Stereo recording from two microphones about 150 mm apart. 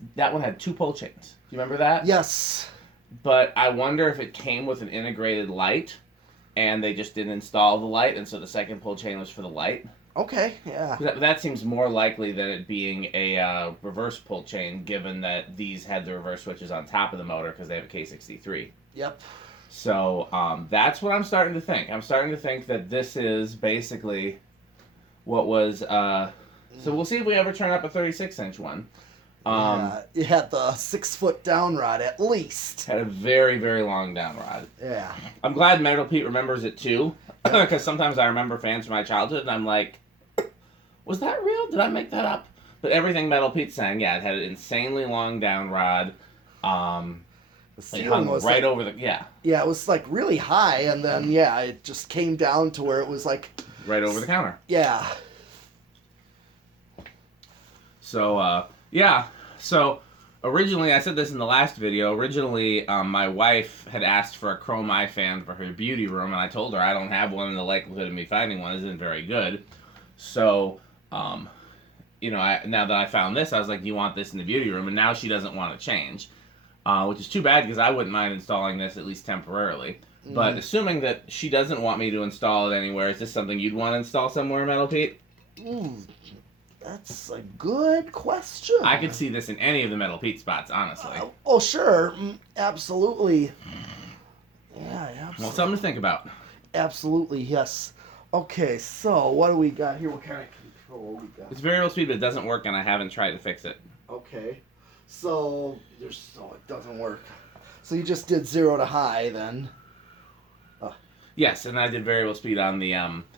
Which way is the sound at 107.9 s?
25° right (ahead or behind).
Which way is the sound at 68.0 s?
45° left (ahead or behind).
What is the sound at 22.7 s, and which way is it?
Speech, 35° left (ahead or behind).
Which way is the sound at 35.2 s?
35° left (ahead or behind).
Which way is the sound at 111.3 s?
40° left (ahead or behind).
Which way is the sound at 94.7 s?
40° right (ahead or behind).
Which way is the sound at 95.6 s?
40° left (ahead or behind).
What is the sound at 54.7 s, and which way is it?
Speech, 30° right (ahead or behind).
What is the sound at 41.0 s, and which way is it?
Speech, 35° left (ahead or behind).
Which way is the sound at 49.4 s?
30° right (ahead or behind).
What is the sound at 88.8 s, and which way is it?
Speech, 40° left (ahead or behind).